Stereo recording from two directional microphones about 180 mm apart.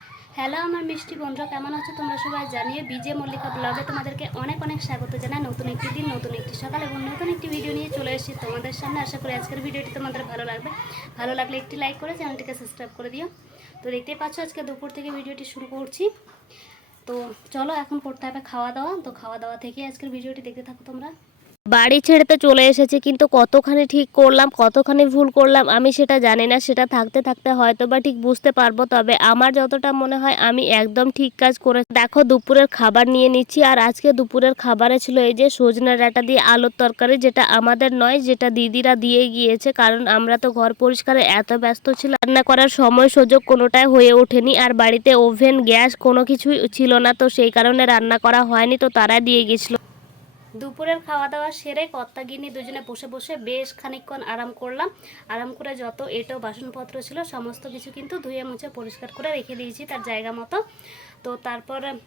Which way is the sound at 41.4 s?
50° left (ahead or behind).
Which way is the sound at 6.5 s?
Centre (ahead or behind).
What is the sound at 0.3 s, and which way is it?
A woman's voice, centre (ahead or behind).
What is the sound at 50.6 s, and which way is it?
A woman's voice, 5° right (ahead or behind).